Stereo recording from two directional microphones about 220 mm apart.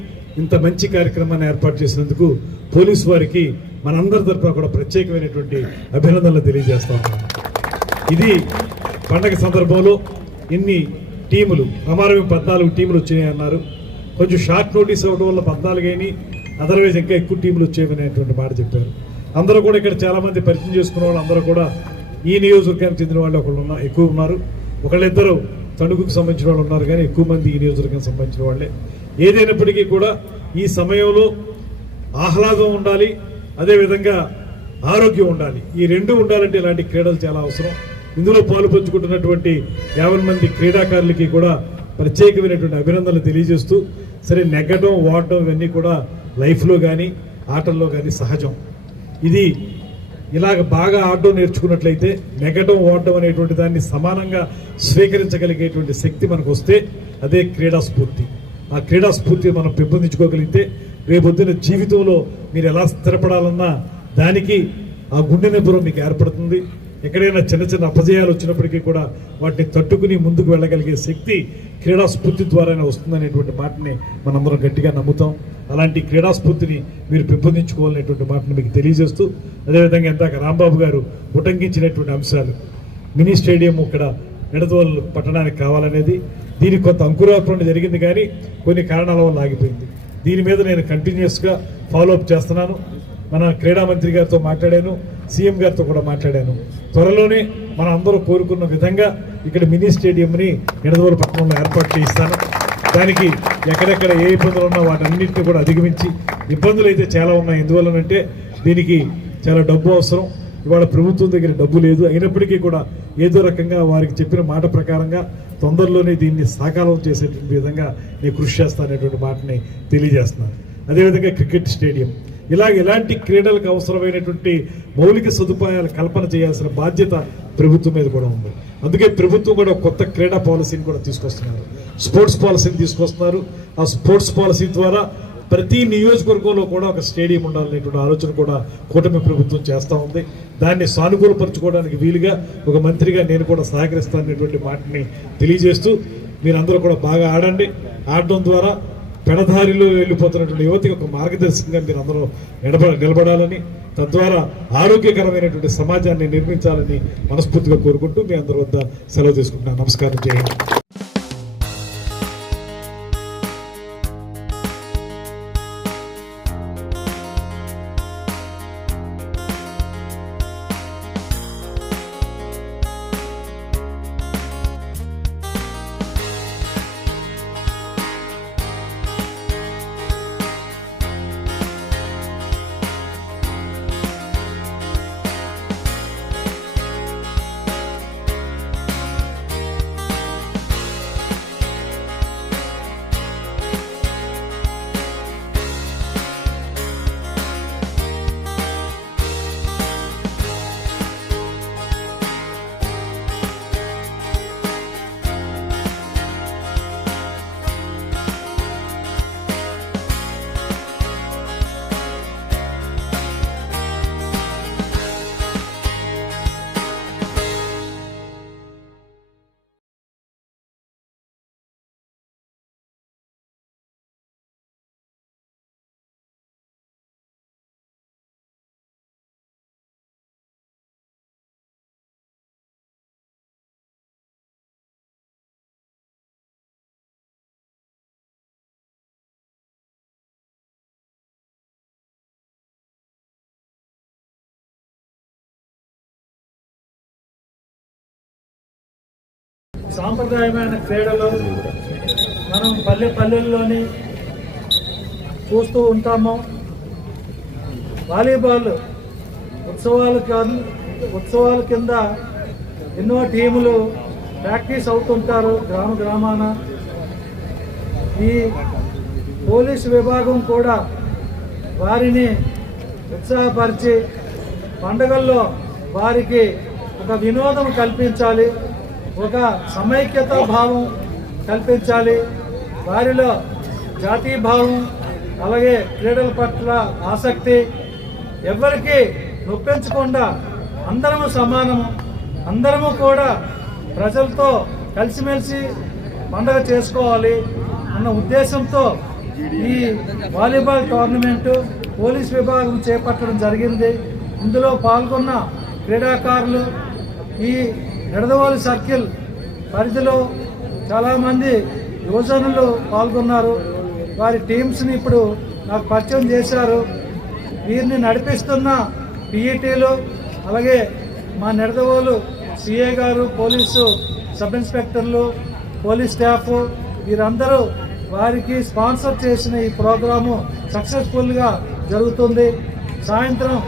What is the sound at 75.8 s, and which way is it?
A man's voice, 45° right (ahead or behind).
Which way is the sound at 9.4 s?
45° right (ahead or behind).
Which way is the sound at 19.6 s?
45° right (ahead or behind).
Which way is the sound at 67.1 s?
45° right (ahead or behind).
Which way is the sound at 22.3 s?
45° right (ahead or behind).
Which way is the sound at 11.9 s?
45° right (ahead or behind).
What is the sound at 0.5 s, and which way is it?
A man's voice, 45° right (ahead or behind).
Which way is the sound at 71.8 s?
45° right (ahead or behind).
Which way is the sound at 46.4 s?
45° right (ahead or behind).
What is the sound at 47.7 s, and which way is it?
A man's voice, 45° right (ahead or behind).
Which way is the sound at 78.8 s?
45° right (ahead or behind).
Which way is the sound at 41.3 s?
40° right (ahead or behind).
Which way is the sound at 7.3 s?
15° left (ahead or behind).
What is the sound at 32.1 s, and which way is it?
A man's voice, 45° right (ahead or behind).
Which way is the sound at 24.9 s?
45° right (ahead or behind).